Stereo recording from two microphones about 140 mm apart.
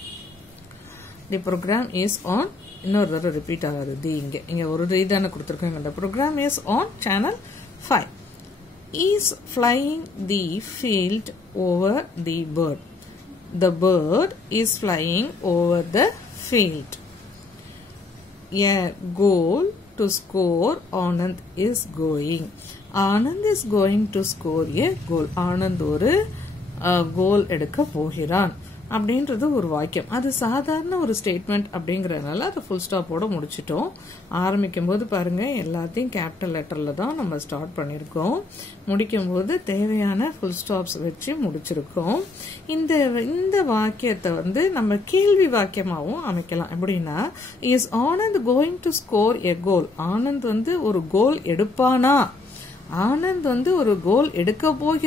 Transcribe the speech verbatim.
The program is on இன்னொரு தடவை repeat ஆகுது இங்கே இங்கே ஒரு ரீடான கொடுத்துருக்காங்க. The program is on channel five. Is flying the field over the bird. The bird is flying over the field. A goal to score. Anand is going. Anand is going to score a goal. Anand ஒரு கோல் எடுக்க போகிறான் அப்படின்றது ஒரு வாக்கியம். அது சாதாரண ஒரு statement அப்படிங்கறதுனால அதை ஃபுல் ஸ்டாப்போட முடிச்சிட்டோம். ஆரம்பிக்கும் போது பாருங்க எல்லாத்தையும் கேபிட்டல் லெட்டர்ல தான் நம்ம ஸ்டார்ட் பண்ணிருக்கோம். முடிக்கும் போது தேவையான ஃபுல் ஸ்டாப்ஸ் வச்சு முடிச்சிருக்கோம். இந்த இந்த வாக்கியத்தை வந்து நம்ம கேள்வி வாக்கியமாகவும் அமைக்கலாம். எப்படின்னா, is Anand going to score எ கோல். ஆனந்த் வந்து ஒரு கோல் எடுப்பானா, ஆனந்த் வந்து ஒரு கோல் எடுக்க போகிற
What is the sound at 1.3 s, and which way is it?
A woman's voice, 25° left (ahead or behind).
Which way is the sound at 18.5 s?
25° left (ahead or behind).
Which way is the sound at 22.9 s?
20° left (ahead or behind).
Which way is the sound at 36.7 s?
20° left (ahead or behind).